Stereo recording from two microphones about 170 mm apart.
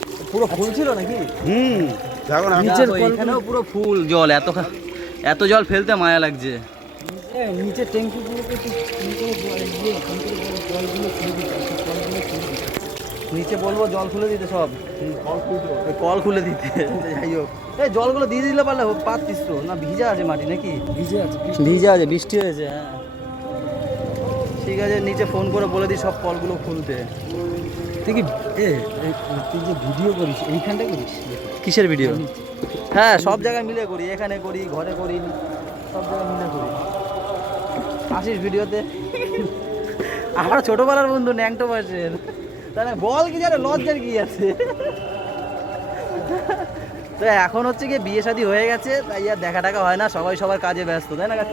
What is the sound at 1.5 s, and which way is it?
Speech, 60° left (ahead or behind).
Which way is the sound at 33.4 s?
5° left (ahead or behind).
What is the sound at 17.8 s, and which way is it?
A man's voice, centre (ahead or behind).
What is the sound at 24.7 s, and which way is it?
A man's voice, centre (ahead or behind).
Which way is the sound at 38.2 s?
5° left (ahead or behind).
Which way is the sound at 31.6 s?
5° right (ahead or behind).